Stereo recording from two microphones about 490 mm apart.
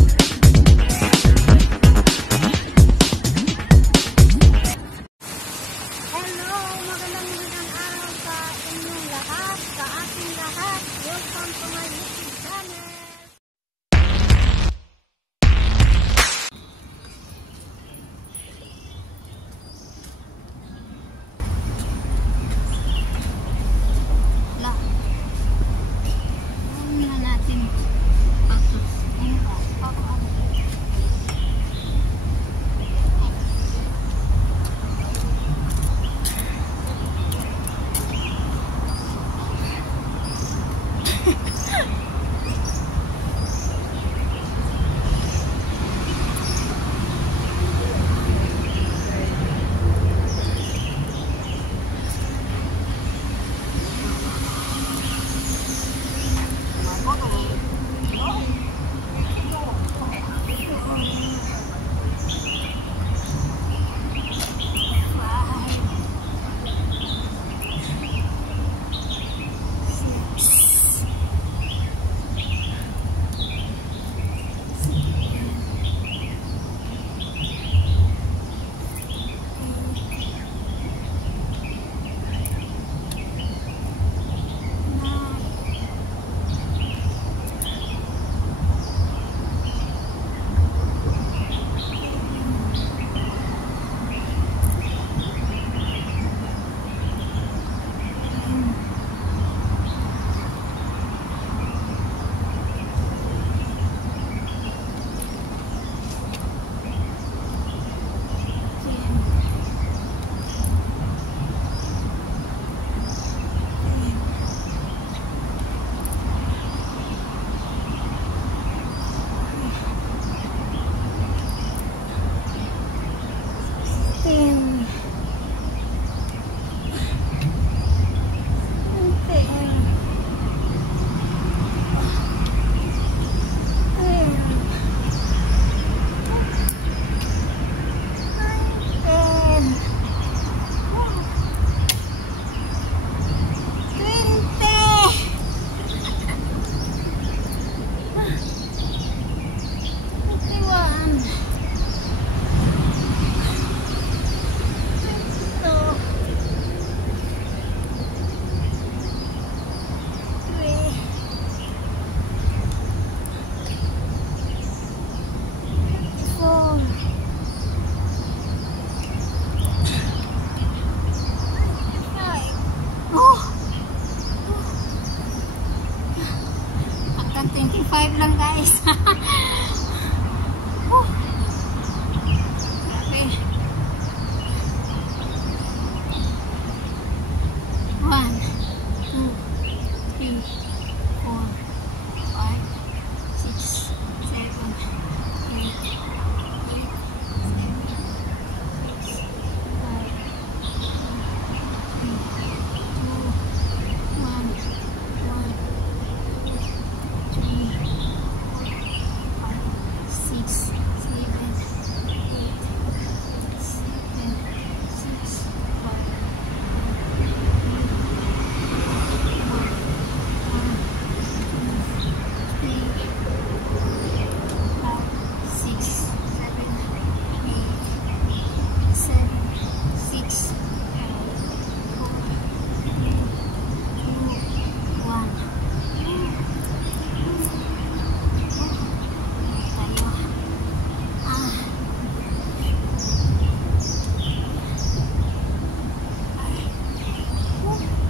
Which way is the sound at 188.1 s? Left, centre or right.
Left.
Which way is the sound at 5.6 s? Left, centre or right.
Centre.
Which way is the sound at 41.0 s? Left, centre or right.
Left.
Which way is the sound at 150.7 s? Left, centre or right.
Left.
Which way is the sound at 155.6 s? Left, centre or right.
Left.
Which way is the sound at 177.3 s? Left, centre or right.
Left.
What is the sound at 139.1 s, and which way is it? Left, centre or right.
Bird, left.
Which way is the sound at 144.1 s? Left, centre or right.
Left.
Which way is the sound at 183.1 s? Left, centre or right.
Left.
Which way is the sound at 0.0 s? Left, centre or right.
Centre.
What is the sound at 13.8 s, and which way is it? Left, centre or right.
Music, centre.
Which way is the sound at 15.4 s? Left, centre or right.
Centre.